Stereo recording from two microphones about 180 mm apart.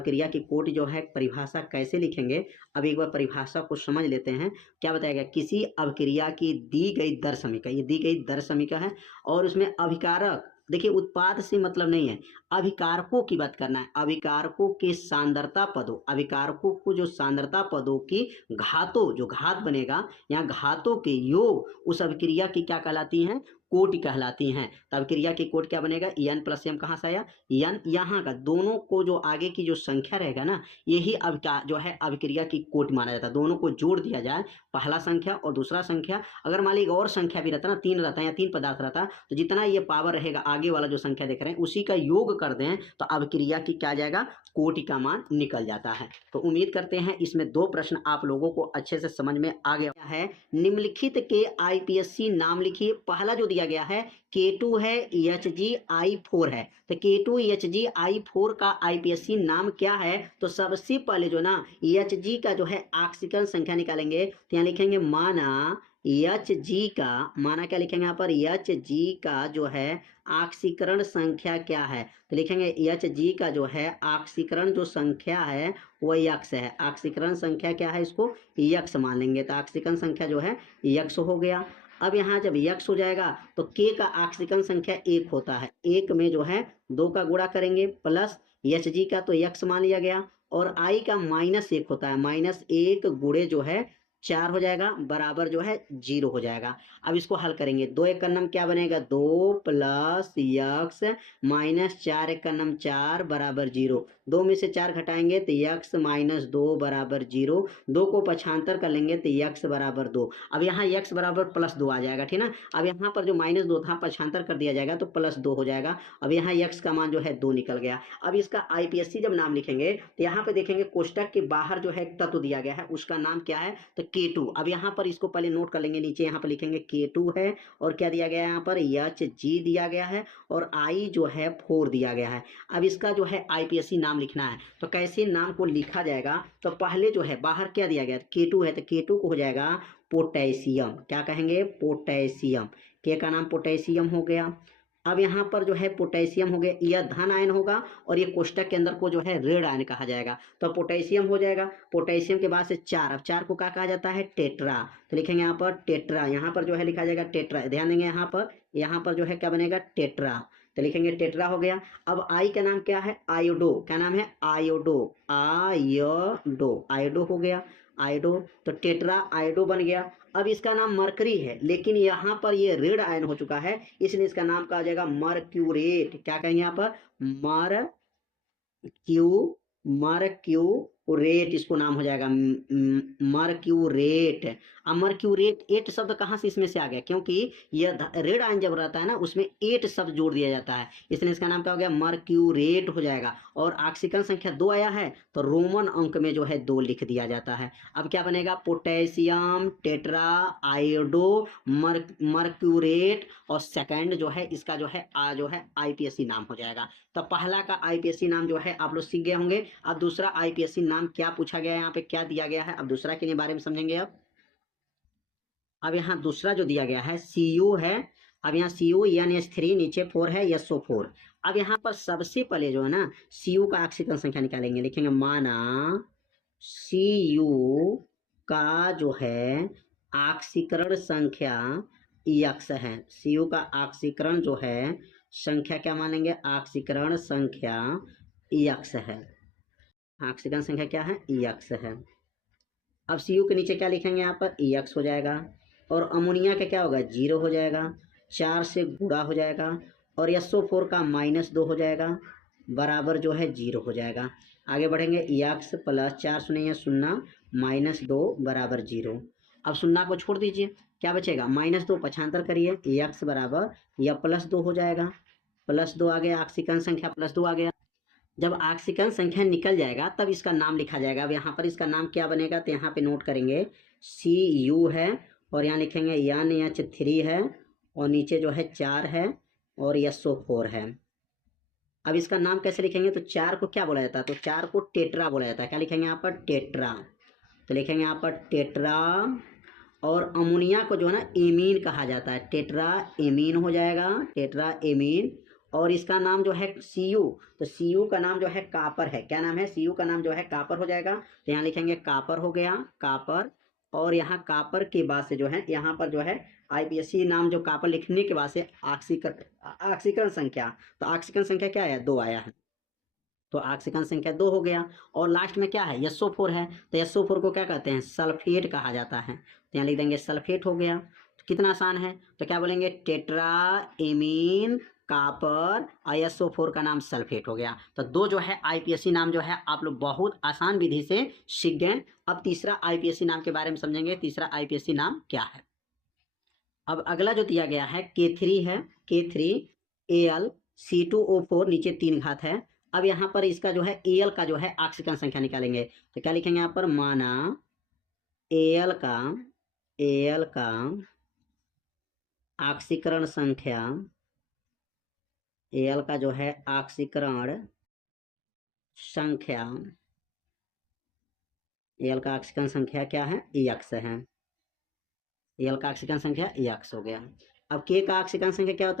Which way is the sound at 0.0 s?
45° left (ahead or behind).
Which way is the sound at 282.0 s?
45° left (ahead or behind).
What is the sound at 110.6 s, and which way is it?
Speech, 30° left (ahead or behind).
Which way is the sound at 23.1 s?
30° left (ahead or behind).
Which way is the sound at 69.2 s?
45° left (ahead or behind).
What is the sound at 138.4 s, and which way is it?
Speech, 50° left (ahead or behind).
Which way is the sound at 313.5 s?
40° left (ahead or behind).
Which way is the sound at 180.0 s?
45° left (ahead or behind).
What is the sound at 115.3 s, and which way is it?
Speech, 45° left (ahead or behind).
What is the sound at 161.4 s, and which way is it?
Speech, 45° left (ahead or behind).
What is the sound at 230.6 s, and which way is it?
Speech, 50° left (ahead or behind).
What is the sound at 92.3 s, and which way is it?
Speech, 45° left (ahead or behind).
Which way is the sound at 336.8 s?
30° left (ahead or behind).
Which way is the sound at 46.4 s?
35° left (ahead or behind).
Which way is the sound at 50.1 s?
45° left (ahead or behind).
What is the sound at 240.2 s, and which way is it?
Speech, 50° left (ahead or behind).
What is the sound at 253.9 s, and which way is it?
Speech, 45° left (ahead or behind).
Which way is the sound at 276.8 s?
45° left (ahead or behind).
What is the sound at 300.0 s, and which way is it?
Speech, 40° left (ahead or behind).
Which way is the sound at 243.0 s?
50° left (ahead or behind).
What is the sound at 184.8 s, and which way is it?
Speech, 40° left (ahead or behind).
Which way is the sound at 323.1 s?
40° left (ahead or behind).